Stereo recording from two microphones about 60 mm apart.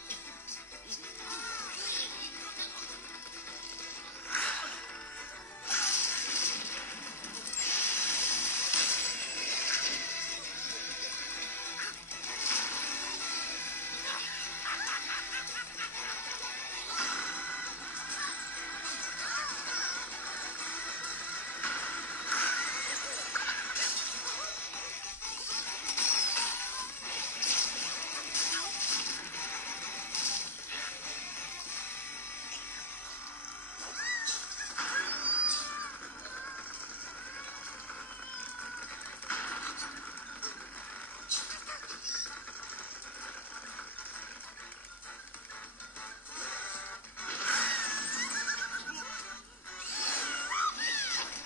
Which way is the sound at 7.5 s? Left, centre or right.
Left.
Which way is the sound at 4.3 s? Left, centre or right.
Left.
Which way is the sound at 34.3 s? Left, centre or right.
Left.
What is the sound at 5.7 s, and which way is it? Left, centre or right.
Music, left.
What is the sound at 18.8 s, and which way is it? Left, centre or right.
Music, left.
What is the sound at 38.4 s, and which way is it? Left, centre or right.
Cat, left.